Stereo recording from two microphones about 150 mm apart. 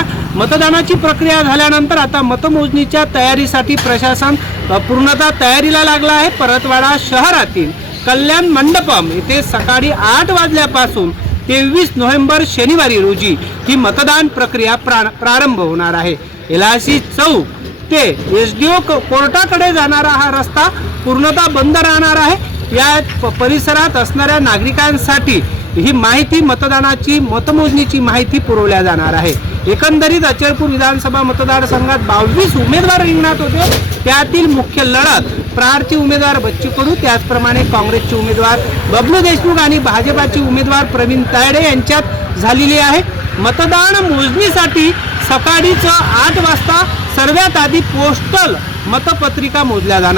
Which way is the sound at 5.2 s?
15° right (ahead or behind).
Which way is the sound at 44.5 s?
15° right (ahead or behind).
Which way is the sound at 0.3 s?
10° right (ahead or behind).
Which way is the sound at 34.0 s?
10° right (ahead or behind).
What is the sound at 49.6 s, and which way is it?
Speech, 20° right (ahead or behind).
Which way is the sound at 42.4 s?
20° right (ahead or behind).